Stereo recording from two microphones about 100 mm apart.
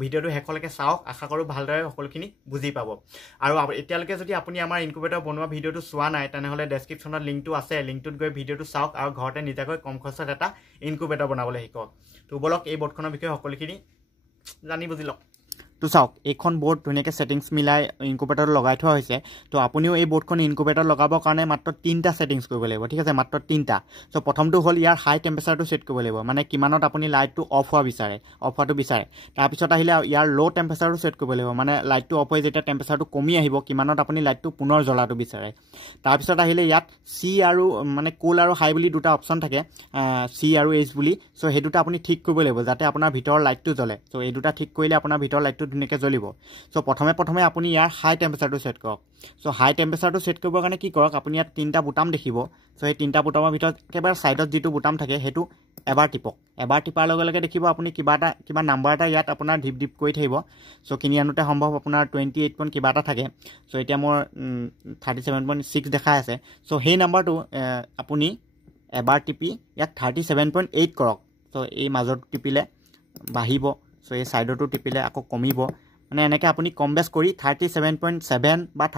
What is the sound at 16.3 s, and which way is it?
Speech, 50° right (ahead or behind).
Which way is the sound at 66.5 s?
60° right (ahead or behind).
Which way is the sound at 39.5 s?
60° right (ahead or behind).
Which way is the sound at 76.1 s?
50° right (ahead or behind).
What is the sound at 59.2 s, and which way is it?
Speech, 45° right (ahead or behind).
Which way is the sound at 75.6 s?
30° right (ahead or behind).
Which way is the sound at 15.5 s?
35° right (ahead or behind).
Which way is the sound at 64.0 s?
40° right (ahead or behind).